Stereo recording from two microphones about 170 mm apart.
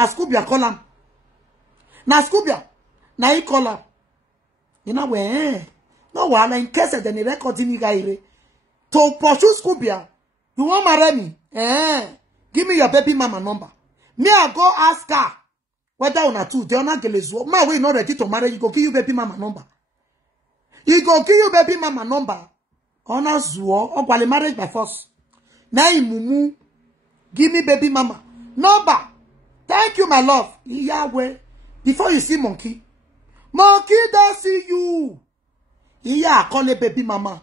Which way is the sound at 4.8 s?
15° right (ahead or behind).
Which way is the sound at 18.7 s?
15° right (ahead or behind).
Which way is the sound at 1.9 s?
15° right (ahead or behind).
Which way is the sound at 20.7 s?
20° right (ahead or behind).